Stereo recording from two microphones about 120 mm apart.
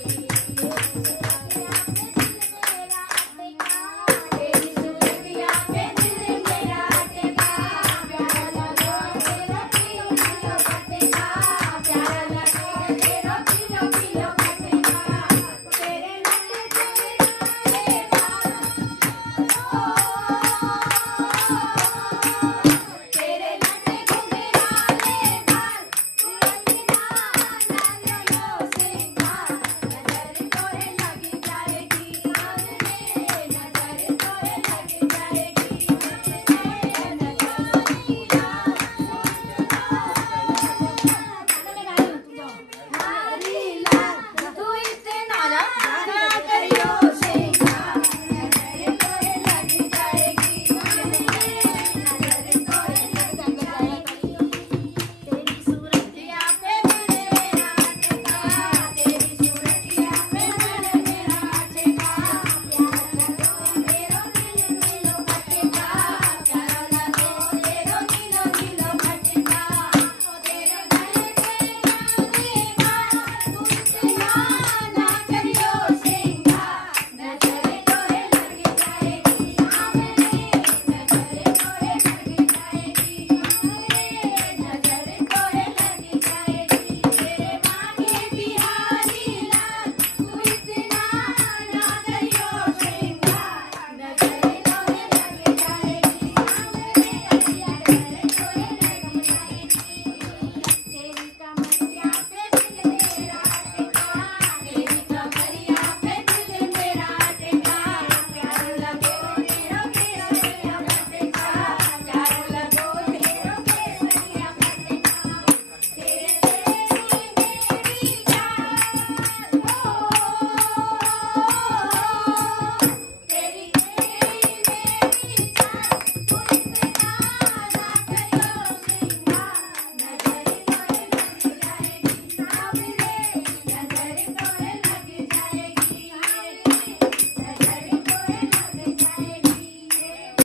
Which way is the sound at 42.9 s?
Centre (ahead or behind).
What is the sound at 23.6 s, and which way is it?
Music, centre (ahead or behind).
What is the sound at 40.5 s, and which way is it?
Music, 5° left (ahead or behind).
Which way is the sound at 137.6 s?
Centre (ahead or behind).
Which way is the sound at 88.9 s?
Centre (ahead or behind).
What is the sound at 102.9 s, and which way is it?
Music, centre (ahead or behind).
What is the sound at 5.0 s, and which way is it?
Music, centre (ahead or behind).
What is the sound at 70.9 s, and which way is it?
Music, centre (ahead or behind).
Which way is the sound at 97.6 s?
Centre (ahead or behind).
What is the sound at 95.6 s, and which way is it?
Music, 5° left (ahead or behind).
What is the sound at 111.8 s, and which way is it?
Music, centre (ahead or behind).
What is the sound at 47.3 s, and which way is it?
Music, 5° left (ahead or behind).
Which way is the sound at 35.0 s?
60° left (ahead or behind).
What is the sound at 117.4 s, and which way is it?
Music, centre (ahead or behind).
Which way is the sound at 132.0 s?
Centre (ahead or behind).